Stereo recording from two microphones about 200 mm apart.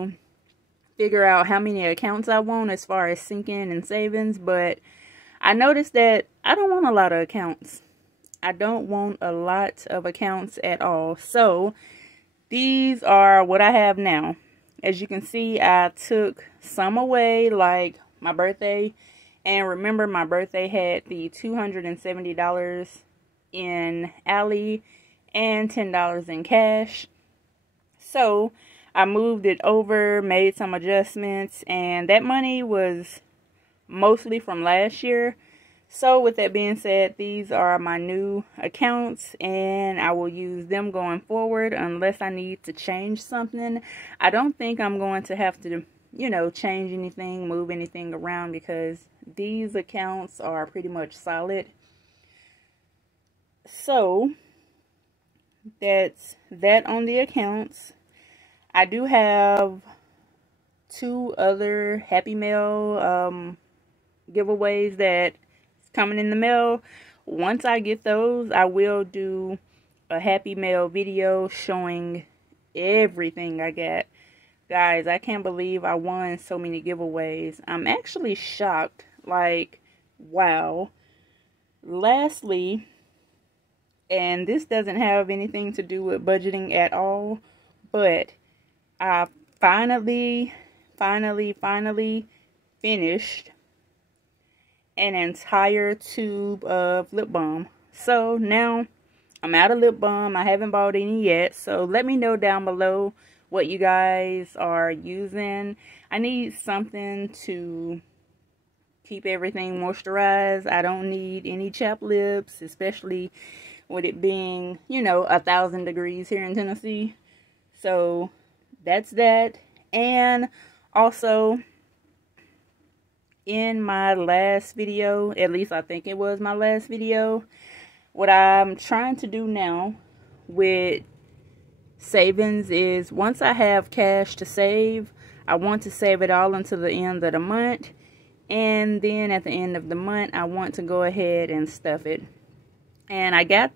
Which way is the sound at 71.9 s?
10° right (ahead or behind).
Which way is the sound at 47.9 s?
15° right (ahead or behind).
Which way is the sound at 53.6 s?
20° right (ahead or behind).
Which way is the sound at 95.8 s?
20° right (ahead or behind).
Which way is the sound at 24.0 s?
10° right (ahead or behind).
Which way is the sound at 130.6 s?
10° right (ahead or behind).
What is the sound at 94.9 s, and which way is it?
Speech, 15° right (ahead or behind).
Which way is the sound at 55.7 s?
15° right (ahead or behind).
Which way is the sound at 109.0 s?
10° right (ahead or behind).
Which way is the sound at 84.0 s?
15° right (ahead or behind).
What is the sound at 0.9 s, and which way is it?
Speech, 20° right (ahead or behind).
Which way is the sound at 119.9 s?
20° right (ahead or behind).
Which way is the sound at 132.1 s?
15° right (ahead or behind).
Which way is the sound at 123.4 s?
15° right (ahead or behind).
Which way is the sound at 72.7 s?
20° right (ahead or behind).